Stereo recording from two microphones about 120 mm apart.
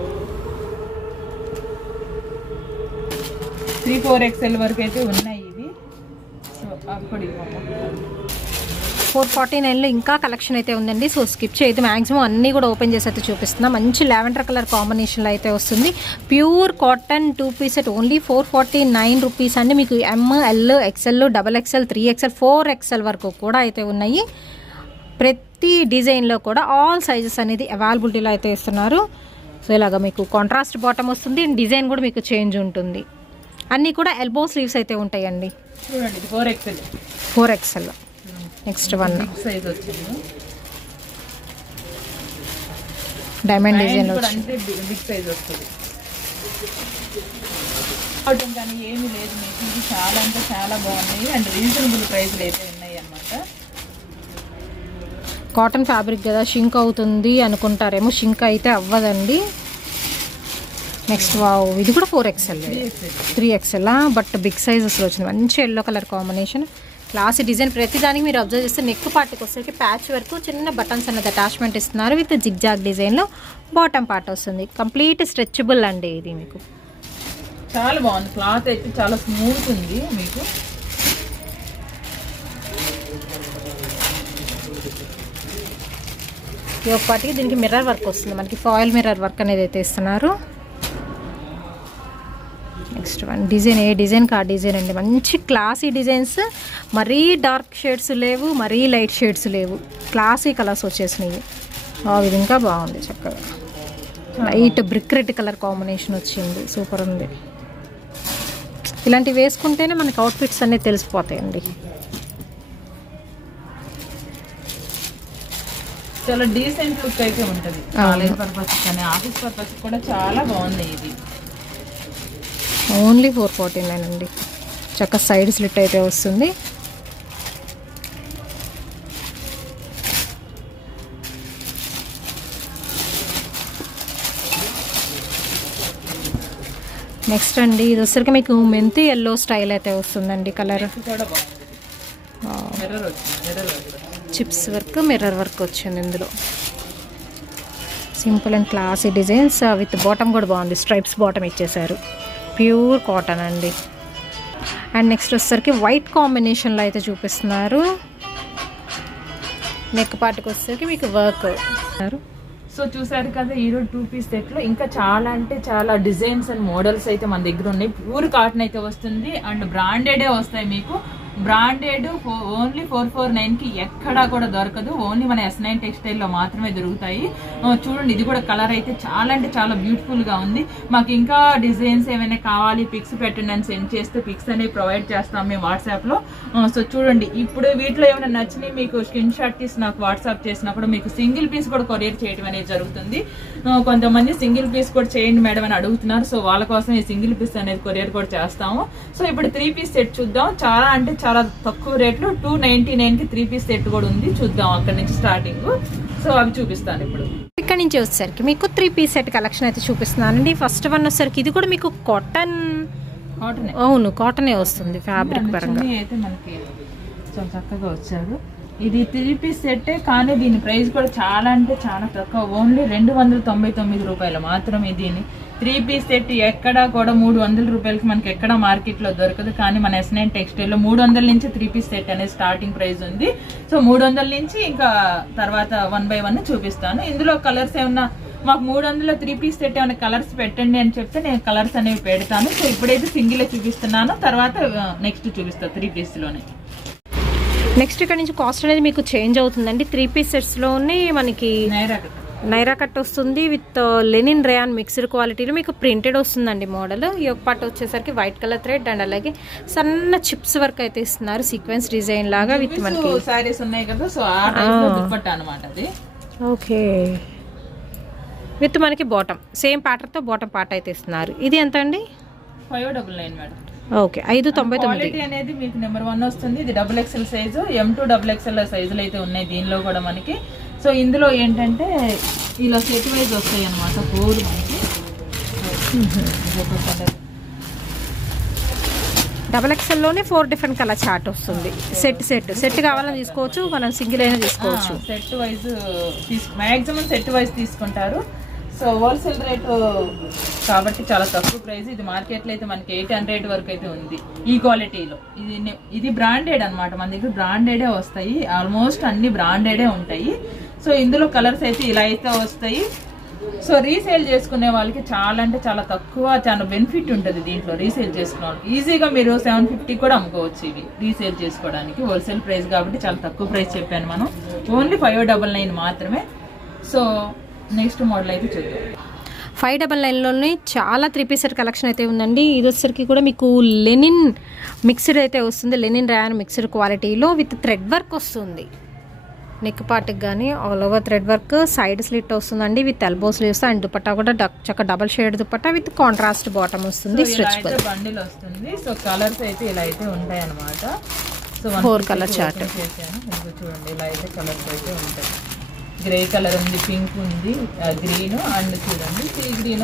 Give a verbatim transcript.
Three four XL వరకు అయితే ఉన్నాయి ఇవి. సో అప్పుడు ఫోర్ ఫార్టీ నైన్లో ఇంకా కలెక్షన్ అయితే ఉందండి. సో స్కిప్ చేయదు, మ్యాక్సిమం అన్నీ కూడా ఓపెన్ చేసి అయితే చూపిస్తున్నా. మంచి లావెండర్ కలర్ కాంబినేషన్లో అయితే వస్తుంది. Pure cotton two piece set only four forty nine rupees అండి. మీకు ఎమ్, L, XL, double XL, three XL, four XL వరకు కూడా అయితే ఉన్నాయి. ప్రతి డిజైన్లో కూడా ఆల్ సైజెస్ అనేది అవైలబిలిటీలో అయితే ఇస్తున్నారు. సో ఇలాగ మీకు కాంట్రాస్ట్ బాటమ్ వస్తుంది, డిజైన్ కూడా మీకు చేంజ్ ఉంటుంది. అన్నీ కూడా ఎల్బో స్లీవ్స్ అయితే ఉంటాయండి. చూడండి four XL four XL next one size వచ్చింది. డైమండ్ డిజైన్ అంటే బిగ్ సైజ్ వస్తుంది. అవుతుంది కానీ ఏమీ లేదు మీకు. ఇది చాలా అంటే చాలా బాగున్నాయి అండ్ రీజనబుల్ ప్రైస్లు అయితే ఉన్నాయి అన్నమాట. కాటన్ ఫ్యాబ్రిక్ కదా, షింక్ అవుతుంది అనుకుంటారేమో, షింక్ అయితే అవ్వదండి. నెక్స్ట్ వావ్, ఇది కూడా four XL three XL but big సైజెస్లో వచ్చింది. మంచి yellow colour combination, classy design. ప్రతిదానికి మీరు అబ్జర్వ్ చేస్తే నెక్ పార్ట్కి వచ్చేసరికి ప్యాచ్ వరకు చిన్న బటన్స్ అనేది అటాచ్మెంట్ ఇస్తున్నారు విత్ జిగ్జాగ్ డిజైన్లో. బాటమ్ పార్ట్ వస్తుంది, కంప్లీట్ స్ట్రెచబుల్ అండి. ఇది మీకు చాలా బాగుంది, క్లాత్ అయితే చాలా స్మూత్ ఉంది మీకు. ఈ ఒక పార్టీకి దీనికి మిర్రర్ వర్క్ వస్తుంది, మనకి ఫాయిల్ మిర్రర్ వర్క్ అనేది అయితే ఇస్తున్నారు. నెక్స్ట్ వన్ డిజైన్, ఏ డిజైన్ కా డిజైన్ అండి. మంచి క్లాసీ డిజైన్స్, మరీ డార్క్ షేడ్స్ లేవు, మరీ లైట్ షేడ్స్ లేవు, క్లాసీ కలర్స్ వచ్చేసినాయి. ఆ విధంగా బాగుంది, చక్కగా light brick red colour combination వచ్చింది, సూపర్ ఉంది. ఇలాంటివి వేసుకుంటేనే మనకి అవుట్ఫిట్స్ అనేది తెలిసిపోతాయండి. చాలా డీసెంట్ లుక్ అయితే ఉంటుంది. కాలేజ్ పర్పస్ కానీ ఆఫీస్ పర్పస్ కూడా చాలా బాగుంది. ఇది ఓన్లీ ఫోర్ ఫార్టీ నైన్ అండి. చక్క సైడ్ స్లిట్ అయితే వస్తుంది. నెక్స్ట్ అండి ఇది వచ్చరికి మీకు మెంతి ఎల్లో స్టైల్ అయితే వస్తుందండి. Colour chips work, mirror work వచ్చింది ఇందులో. Simple and classy designs with bottom కూడా బాగుంది, స్ట్రైప్స్ బాటమ్ ఇచ్చేసారు. ప్యూర్ కాటన్ అండి. అండ్ నెక్స్ట్ వచ్చేసరికి వైట్ కాంబినేషన్లో అయితే చూపిస్తున్నారు. నెక్ పార్ట్కి వచ్చేసరికి మీకు వర్క్. సో చూసారు కదా ఈరోజు టూ పీస్ సెట్లో ఇంకా చాలా అంటే చాలా డిజైన్స్ అండ్ మోడల్స్ అయితే మన దగ్గర ఉన్నాయి. ప్యూర్ కాటన్ అయితే వస్తుంది అండ్ బ్రాండెడే వస్తాయి మీకు. Branded only four four nine కి ఎక్కడా కూడా దొరకదు, ఓన్లీ మన ఎస్ నైన్ టెక్స్టైల్లో మాత్రమే దొరుకుతాయి. చూడండి ఇది కూడా కలర్ అయితే చాలా అంటే చాలా బ్యూటిఫుల్ గా ఉంది. మాకు ఇంకా డిజైన్స్ ఏమైనా కావాలి పిక్స్ పెట్టండి అని సెండ్ చేస్తే పిక్స్ అనేవి ప్రొవైడ్ చేస్తాం మేము వాట్సాప్ లో. సో చూడండి ఇప్పుడు వీటిలో ఏమైనా నచ్చినాయి మీకు స్క్రీన్ షాట్ తీసి నాకు వాట్సాప్ చేసినా కూడా మీకు సింగిల్ పీస్ కూడా కొరియర్ చేయడం అనేది జరుగుతుంది. కొంతమంది సింగిల్ పీస్ కూడా చేయండి మేడం అని అడుగుతున్నారు. సో వాళ్ళ కోసం ఈ సింగిల్ పీస్ అనేది కొరియర్ కూడా చేస్తాము. సో ఇప్పుడు త్రీ పీస్ సెట్ చూద్దాం. చాలా అంటే చాలా తక్కువ రేట్లో టూ నైన్టీ నైన్ కి త్రీ పీస్ సెట్ కూడా ఉంది. చూద్దాం అక్కడ నుంచి స్టార్టింగ్. సో అవి చూపిస్తాను ఇప్పుడు. ఇక్కడ నుంచి వచ్చేసరికి మీకు త్రీ పీస్ సెట్ కలెక్షన్ అయితే చూపిస్తున్నానండి. ఫస్ట్ వన్ వచ్చేసరికి ఇది కూడా మీకు కాటన్ కాటన్ అవును కాటనే వస్తుంది ఫ్యాబ్రిక్ పరంగా అయితే మనకి చాలా చక్కగా వచ్చారు. ఇది త్రీ పీస్ సెట్టే కానీ దీని ప్రైస్ కూడా చాలా అంటే చాలా తక్కువ. ఓన్లీ రెండు వందల తొంభై తొమ్మిది రూపాయలు మాత్రమే. దీని త్రీ పీస్ సెట్ ఎక్కడా కూడా మూడు వందల రూపాయలకి మనకి ఎక్కడ మార్కెట్లో దొరకదు. కానీ మన ఎస్ నైన్ టెక్స్టైల్లో మూడు వందల నుంచి త్రీ పీస్ సెట్ అనేది స్టార్టింగ్ ప్రైస్ ఉంది. సో మూడు వందల నుంచి ఇంకా తర్వాత వన్ బై వన్ చూపిస్తాను. ఇందులో కలర్స్ ఏమన్నా మాకు మూడు వందల త్రీ పీస్ సెట్ ఏమైనా కలర్స్ పెట్టండి అని చెప్తే నేను కలర్స్ అనేవి పెడతాను. సో ఇప్పుడైతే సింగిలే చూపిస్తున్నాను, తర్వాత నెక్స్ట్ చూపిస్తాను త్రీ పీస్లోనే. నెక్స్ట్ ఇక్కడ నుంచి కాస్ట్ అనేది మీకు చేంజ్ అవుతుందండి. త్రీ పీస్ సెట్స్లోనే మనకి నైరా కట్ వస్తుంది విత్ లెనిన్ రేయాన్ మిక్స్డ్ క్వాలిటీలో మీకు ప్రింటెడ్ వస్తుందండి మోడల్. ఈ ఒక పార్ట్ వచ్చేసరికి వైట్ కలర్ థ్రెడ్ అండ్ అలాగే సన్న చిప్స్ వర్క్ అయితే ఇస్తున్నారు సీక్వెన్స్ డిజైన్ లాగా విత్ మనకి సారీస్ ఉన్నాయి కదా. సో ఆ టైప్ లో దుపట్టా అన్నమాట అది. ఓకే విత్ మనకి బాటమ్ సేమ్ ప్యాటర్న్ తో బాటమ్ పార్ట్ అయితే ఇస్తున్నారు. ఇది ఎంత అండి? Five double nine madam. Okay ఐదు తొంభై తొమ్మిది అనేది మీకు నెంబర్ వన్ వస్తుంది. ఇది డబుల్ ఎక్స్ఎల్ సైజు, ఎం టూ డబుల్ ఎక్స్ఎల్ సైజులు అయితే ఉన్నాయి దీనిలో కూడా మనకి. సో ఇందులో ఏంటంటే ఇలా సెట్ వైజ్ వస్తాయి అనమాట ఫోర్ మనకి. Double ఎక్స్ఎల్లోనే four different colour chart వస్తుంది. సెట్ సెట్ సెట్ కావాలని తీసుకోవచ్చు, మనం సింగిల్ అయినా తీసుకోవచ్చు. సెట్ వైజ్ తీసుకు మ్యాక్సిమం సెట్ వైజ్ తీసుకుంటారు. సో హోల్సేల్ రేటు కాబట్టి చాలా తక్కువ ప్రైస్. ఇది మార్కెట్లో అయితే మనకి ఎయిట్ హండ్రెడ్ వరకు అయితే ఉంది ఈ క్వాలిటీలో. ఇది ఇది బ్రాండెడ్ అనమాట, మన దగ్గర బ్రాండెడే వస్తాయి. ఆల్మోస్ట్ అన్ని బ్రాండెడే ఉంటాయి. సో ఇందులో కలర్స్ అయితే ఇలా అయితే వస్తాయి. సో రీసేల్ చేసుకునే వాళ్ళకి చాలా అంటే చాలా తక్కువ చాలా బెనిఫిట్ ఉంటుంది దీంట్లో. రీసేల్ చేసుకునే వాళ్ళకి ఈజీగా మీరు సెవెన్ ఫిఫ్టీ కూడా అమ్ముకోవచ్చు ఇవి రీసేల్ చేసుకోవడానికి. హోల్సేల్ ప్రైస్ కాబట్టి చాలా తక్కువ ప్రైస్ చెప్పాను మనం. ఓన్లీ ఫైవ్ డబల్ నైన్ మాత్రమే. సో నెక్స్ట్ మోడల్ అయితే చూద్దాం. ఫైవ్ డబల్ నైన్లోనే చాలా త్రీ పీస్ సెట్ కలెక్షన్ అయితే ఉందండి. ఇది వచ్చేసరికి కూడా మీకు లెనిన్ మిక్స్డ్ అయితే వస్తుంది. లెనిన్ రేయాన్ మిక్స్డ్ క్వాలిటీలో విత్ థ్రెడ్ వర్క్ వస్తుంది. నెక్ పార్ట్కి కానీ all over thread work, side slit వస్తుందండి with elbow sleeves and dupatta కూడా చక్క double shade dupatta with contrast bottom వస్తుంది. స్ట్రెచబుల్ బండిల్ వస్తుంది. సో కలర్స్ అయితే ఇలా అయితే ఉంటాయి అనమాట. సో ఫోర్ కలర్ చార్ట్ చూడండి. ఇలా అయితే కలర్స్ అయితే ఉంటాయి. గ్రే కలర్ ఉంది, పింక్ ఉంది, గ్రీన్ అండ్ చూడండి సీ గ్రీన్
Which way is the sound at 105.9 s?
40° left (ahead or behind).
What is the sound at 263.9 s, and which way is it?
A woman's voice, 30° left (ahead or behind).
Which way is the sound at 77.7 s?
15° left (ahead or behind).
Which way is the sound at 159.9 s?
Centre (ahead or behind).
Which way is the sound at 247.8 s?
5° right (ahead or behind).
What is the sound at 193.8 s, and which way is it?
A woman's voice, 10° left (ahead or behind).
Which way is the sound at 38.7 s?
45° left (ahead or behind).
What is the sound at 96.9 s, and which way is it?
A woman's voice, 10° left (ahead or behind).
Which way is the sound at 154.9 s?
15° left (ahead or behind).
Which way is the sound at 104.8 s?
20° left (ahead or behind).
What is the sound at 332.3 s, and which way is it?
A woman's voice, 55° left (ahead or behind).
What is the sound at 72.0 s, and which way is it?
A woman's voice, 5° left (ahead or behind).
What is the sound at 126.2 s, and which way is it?
Speech, 30° left (ahead or behind).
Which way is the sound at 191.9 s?
5° left (ahead or behind).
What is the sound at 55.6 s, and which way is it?
A woman's voice, 35° left (ahead or behind).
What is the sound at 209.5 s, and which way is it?
Speech, 35° left (ahead or behind).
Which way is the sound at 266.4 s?
35° right (ahead or behind).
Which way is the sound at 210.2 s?
20° left (ahead or behind).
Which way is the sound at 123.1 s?
35° left (ahead or behind).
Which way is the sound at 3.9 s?
15° left (ahead or behind).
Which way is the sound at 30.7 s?
10° left (ahead or behind).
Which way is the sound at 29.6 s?
35° left (ahead or behind).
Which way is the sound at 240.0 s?
10° left (ahead or behind).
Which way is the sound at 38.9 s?
25° left (ahead or behind).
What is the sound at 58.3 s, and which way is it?
A woman's voice, 25° left (ahead or behind).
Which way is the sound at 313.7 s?
25° left (ahead or behind).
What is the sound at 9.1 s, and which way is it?
Speech, 5° left (ahead or behind).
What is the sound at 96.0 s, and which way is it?
Speech, 25° left (ahead or behind).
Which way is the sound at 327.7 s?
35° left (ahead or behind).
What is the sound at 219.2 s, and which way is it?
A woman's voice, 20° left (ahead or behind).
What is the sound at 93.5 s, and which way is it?
A woman's voice, 25° left (ahead or behind).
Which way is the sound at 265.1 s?
40° left (ahead or behind).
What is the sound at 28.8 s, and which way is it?
A woman's voice, 45° left (ahead or behind).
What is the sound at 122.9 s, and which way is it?
Speech, 20° left (ahead or behind).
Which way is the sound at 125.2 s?
35° left (ahead or behind).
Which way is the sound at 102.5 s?
25° left (ahead or behind).